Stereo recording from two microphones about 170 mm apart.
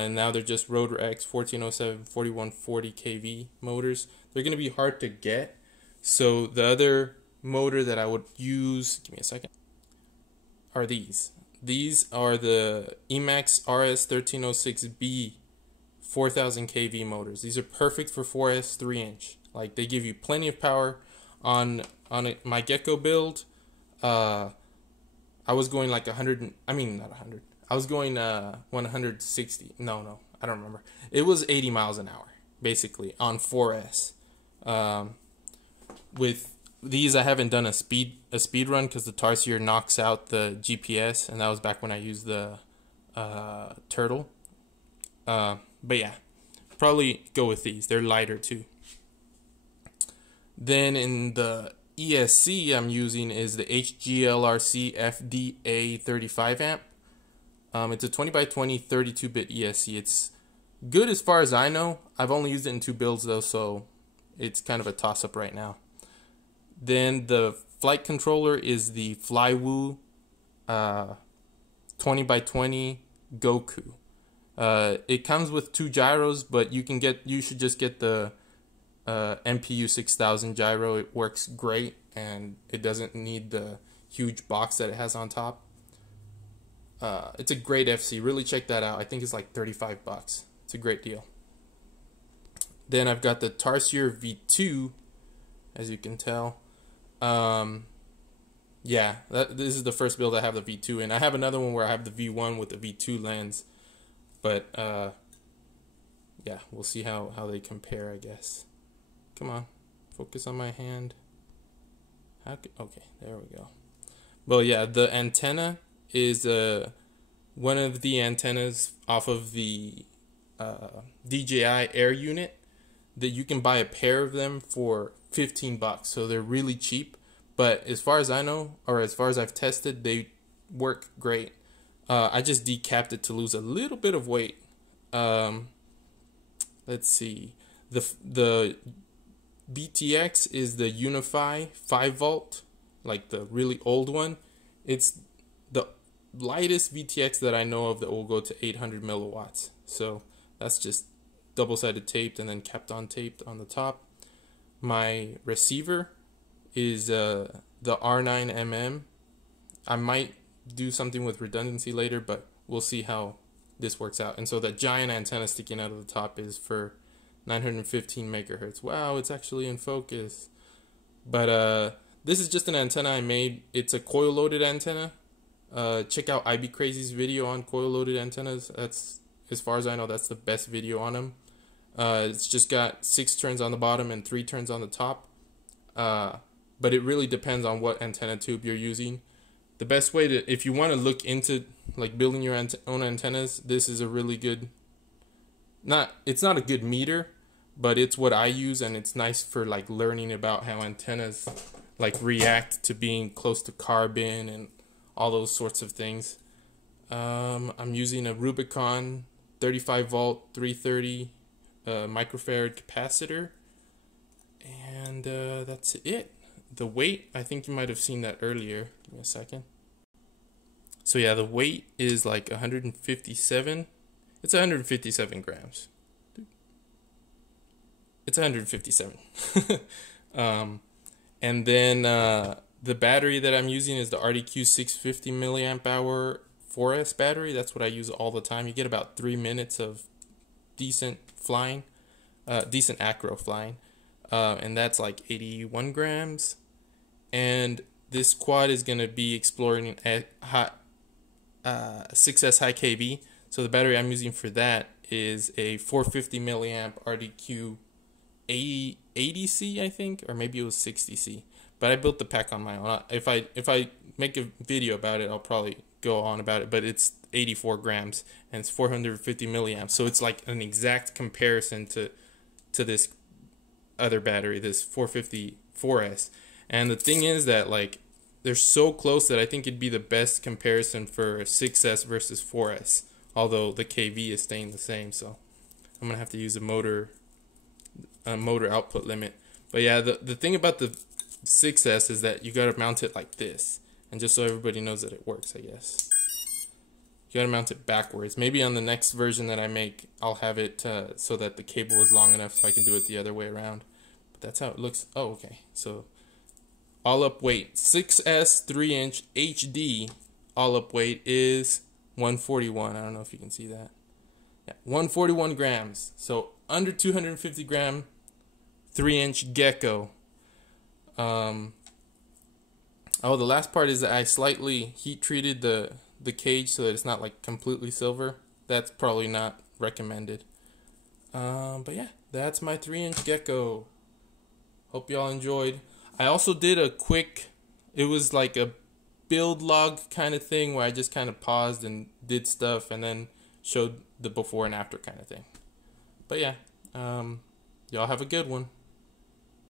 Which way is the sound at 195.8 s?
25° left (ahead or behind).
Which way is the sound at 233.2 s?
40° left (ahead or behind).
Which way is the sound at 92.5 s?
30° left (ahead or behind).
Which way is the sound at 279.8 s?
50° left (ahead or behind).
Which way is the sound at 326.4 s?
30° left (ahead or behind).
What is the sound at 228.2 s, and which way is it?
Speech, 50° left (ahead or behind).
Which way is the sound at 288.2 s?
45° left (ahead or behind).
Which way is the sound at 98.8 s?
30° left (ahead or behind).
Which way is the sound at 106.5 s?
30° left (ahead or behind).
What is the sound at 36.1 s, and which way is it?
Speech, 35° left (ahead or behind).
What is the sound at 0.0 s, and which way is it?
Speech, 30° left (ahead or behind).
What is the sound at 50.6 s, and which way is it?
Speech, 30° left (ahead or behind).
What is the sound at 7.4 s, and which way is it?
Speech, 15° left (ahead or behind).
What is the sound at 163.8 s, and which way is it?
Speech, 30° left (ahead or behind).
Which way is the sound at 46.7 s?
45° left (ahead or behind).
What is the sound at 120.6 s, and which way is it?
Speech, 35° left (ahead or behind).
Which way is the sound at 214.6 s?
40° left (ahead or behind).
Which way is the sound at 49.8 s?
30° left (ahead or behind).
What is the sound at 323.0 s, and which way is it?
Speech, 30° left (ahead or behind).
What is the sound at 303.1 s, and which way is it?
Speech, 35° left (ahead or behind).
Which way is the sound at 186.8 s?
30° left (ahead or behind).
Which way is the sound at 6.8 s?
25° left (ahead or behind).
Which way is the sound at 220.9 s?
45° left (ahead or behind).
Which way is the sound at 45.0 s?
35° left (ahead or behind).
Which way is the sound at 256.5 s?
35° left (ahead or behind).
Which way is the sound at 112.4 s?
30° left (ahead or behind).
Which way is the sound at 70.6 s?
30° left (ahead or behind).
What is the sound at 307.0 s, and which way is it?
Speech, 40° left (ahead or behind).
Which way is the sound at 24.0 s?
30° left (ahead or behind).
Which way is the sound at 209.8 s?
30° left (ahead or behind).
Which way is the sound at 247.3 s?
35° left (ahead or behind).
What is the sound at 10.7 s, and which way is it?
Speech, 30° left (ahead or behind).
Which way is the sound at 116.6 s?
30° left (ahead or behind).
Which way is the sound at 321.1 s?
35° left (ahead or behind).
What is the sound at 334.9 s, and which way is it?
Speech, 30° left (ahead or behind).